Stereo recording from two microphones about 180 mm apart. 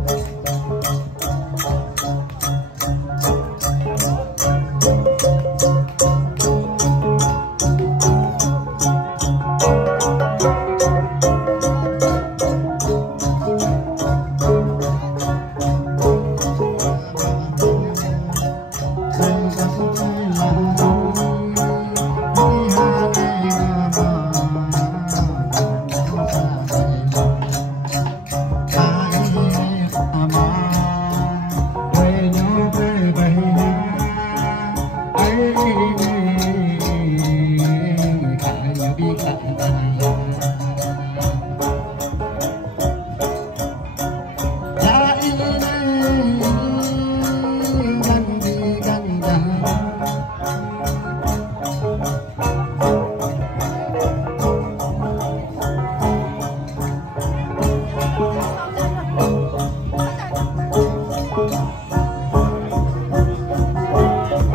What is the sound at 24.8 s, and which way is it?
Music, 15° right (ahead or behind).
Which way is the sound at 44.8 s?
60° left (ahead or behind).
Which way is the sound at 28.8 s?
40° left (ahead or behind).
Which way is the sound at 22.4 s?
20° right (ahead or behind).